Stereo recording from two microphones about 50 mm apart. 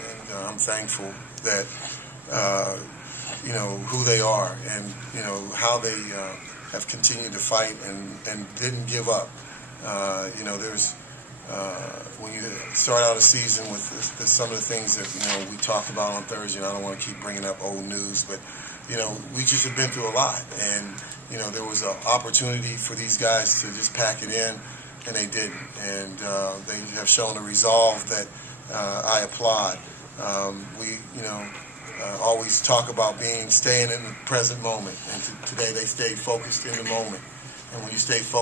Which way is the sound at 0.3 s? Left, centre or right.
Left.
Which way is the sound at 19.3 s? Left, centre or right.
Left.